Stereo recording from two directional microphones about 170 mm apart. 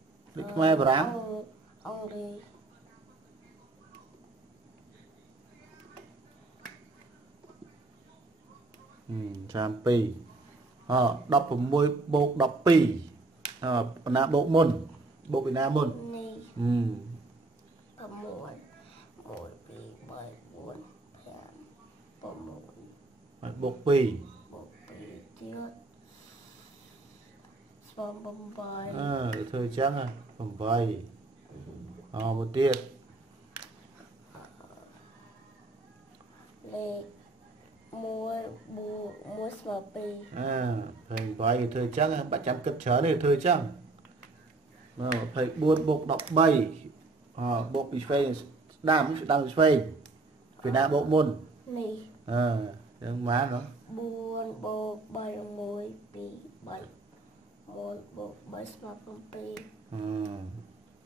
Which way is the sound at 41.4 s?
40° right (ahead or behind).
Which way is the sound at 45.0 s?
30° right (ahead or behind).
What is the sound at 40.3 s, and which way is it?
Speech, 40° right (ahead or behind).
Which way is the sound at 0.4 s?
30° right (ahead or behind).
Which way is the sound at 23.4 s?
35° right (ahead or behind).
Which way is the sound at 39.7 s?
25° left (ahead or behind).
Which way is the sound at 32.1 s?
30° right (ahead or behind).